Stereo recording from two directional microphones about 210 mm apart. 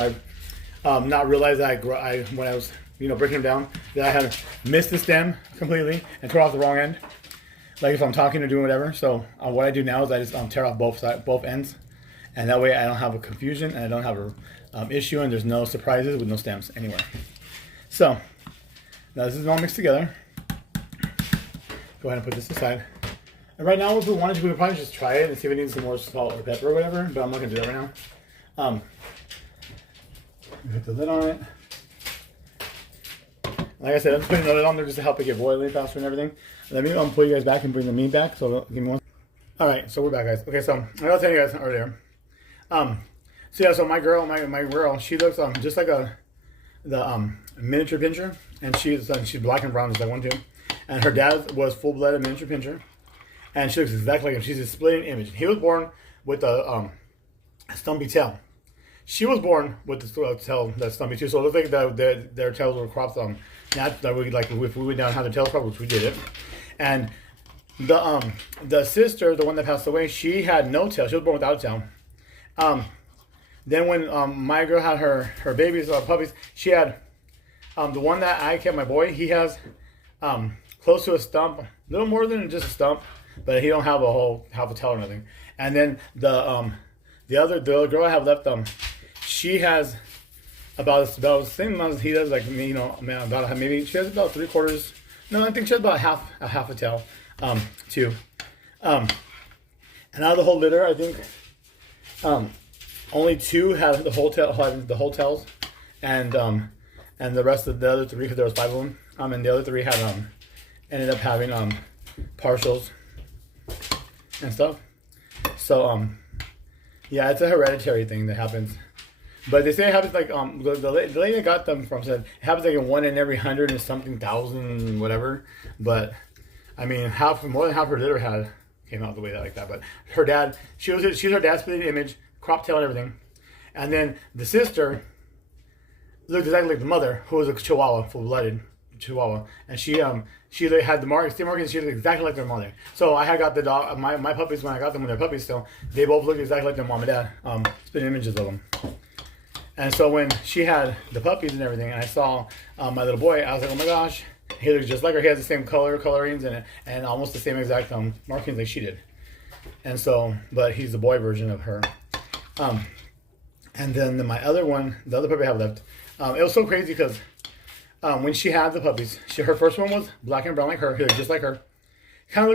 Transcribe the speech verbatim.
I um, not realized that I, gr I when I was you know breaking them down that I had missed the stem completely and tore off the wrong end. Like if I'm talking or doing whatever. So uh, what I do now is I just um, tear off both side, both ends, and that way I don't have a confusion and I don't have a um, issue, and there's no surprises with no stems anywhere. So now this is all mixed together. Go ahead and put this aside. And right now, if we wanted to, we would probably just try it and see if it needs some more salt or pepper or whatever. But I'm not gonna do that right now. Um, hit the lid on it. Like I said, I'm just putting the lid on there just to help it get boiling faster and everything. Let me um, pull you guys back and bring the meat back. So give me one. All right, so we're back, guys. Okay, so I was telling you guys earlier. Um, so yeah, so my girl, my my girl, she looks um just like a the um miniature pinscher, and she's uh, she's black and brown just like one too. And her dad was full-blooded miniature pinscher, and she looks exactly like him. She's a splitting image. He was born with a um stumpy tail. She was born with the tail that's stumpy too. So it looks like that their, their tails were cropped um not that we like if we went down how their tails cropped, which we did it. And the um the sister, the one that passed away, she had no tail. She was born without a tail. Um, then when um my girl had her her babies, uh, puppies, she had um the one that I kept, my boy. He has um close to a stump, a little more than just a stump, but he don't have a whole half a tail or nothing. And then the um the other the other girl I have left, um she has about about the same amount as he does, like me, you know, man, about maybe she has about three quarters. No, I think she has about half a half a tail, um, too. Um, and out of the whole litter, I think um, only two had the whole tail, had the whole tails, and um, and the rest of the other three, because there was five of them, um, and the other three had um, ended up having um, partials and stuff. So um, yeah, it's a hereditary thing that happens. But they say it happens like um the, the lady that got them from said it happens like in one in every hundred and something thousand whatever. But I mean, half more than half her litter had came out the way that like that. But her dad, she was she's her dad's split image, crop tail and everything. And then the sister looked exactly like the mother, who was a Chihuahua, full blooded Chihuahua, and she um she had the marks, the markings. She looked exactly like their mother. So I had got the dog, my my puppies when I got them when they're puppies still. They both looked exactly like their mom and dad. Um, split images of them. And so when she had the puppies and everything, and I saw um, my little boy, I was like, oh my gosh, he looks just like her. He has the same color, colorings, and and almost the same exact um, markings like she did. And so, but he's the boy version of her. Um, and then the, my other one, the other puppy I have left, um, it was so crazy because um, when she had the puppies, she, her first one was black and brown like her, he looked just like her. Kind of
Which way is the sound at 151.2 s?
45° left (ahead or behind).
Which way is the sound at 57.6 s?
45° left (ahead or behind).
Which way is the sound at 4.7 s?
45° left (ahead or behind).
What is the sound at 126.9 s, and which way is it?
A man's voice, 45° left (ahead or behind).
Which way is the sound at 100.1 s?
40° left (ahead or behind).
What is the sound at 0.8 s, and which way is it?
A man's voice, 45° left (ahead or behind).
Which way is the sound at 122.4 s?
45° left (ahead or behind).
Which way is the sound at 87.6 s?
40° left (ahead or behind).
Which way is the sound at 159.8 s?
45° left (ahead or behind).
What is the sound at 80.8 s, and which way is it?
Speech, 50° left (ahead or behind).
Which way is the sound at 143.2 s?
45° left (ahead or behind).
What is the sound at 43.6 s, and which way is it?
Speech, 45° left (ahead or behind).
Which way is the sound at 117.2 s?
40° left (ahead or behind).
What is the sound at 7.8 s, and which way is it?
A man's voice, 45° left (ahead or behind).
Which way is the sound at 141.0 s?
45° left (ahead or behind).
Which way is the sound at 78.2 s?
45° left (ahead or behind).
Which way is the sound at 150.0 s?
45° left (ahead or behind).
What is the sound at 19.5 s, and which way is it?
A man's voice, 45° left (ahead or behind).